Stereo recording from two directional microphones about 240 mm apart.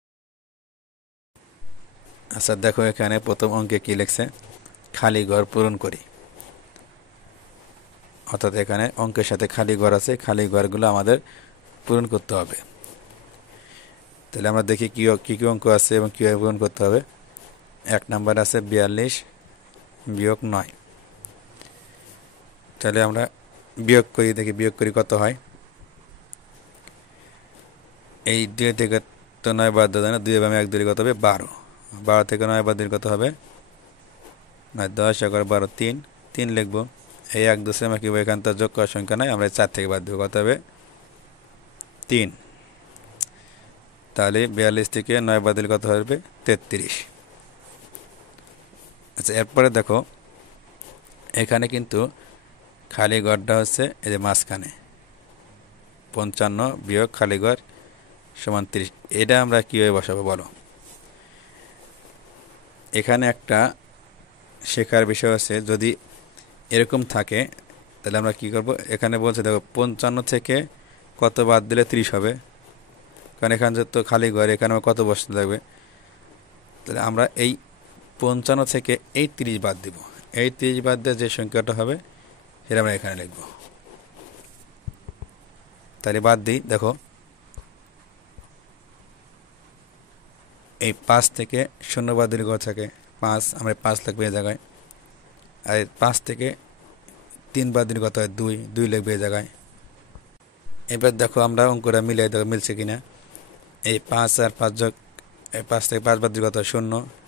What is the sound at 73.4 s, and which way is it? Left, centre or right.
A man's voice, left.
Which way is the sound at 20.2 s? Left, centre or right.
Left.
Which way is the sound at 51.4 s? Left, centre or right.
Left.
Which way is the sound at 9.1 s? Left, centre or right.
Left.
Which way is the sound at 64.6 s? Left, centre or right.
Left.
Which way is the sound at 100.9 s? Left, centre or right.
Left.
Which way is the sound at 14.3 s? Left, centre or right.
Left.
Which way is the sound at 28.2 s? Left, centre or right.
Left.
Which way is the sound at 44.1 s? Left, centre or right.
Left.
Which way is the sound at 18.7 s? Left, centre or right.
Left.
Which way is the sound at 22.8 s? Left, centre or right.
Left.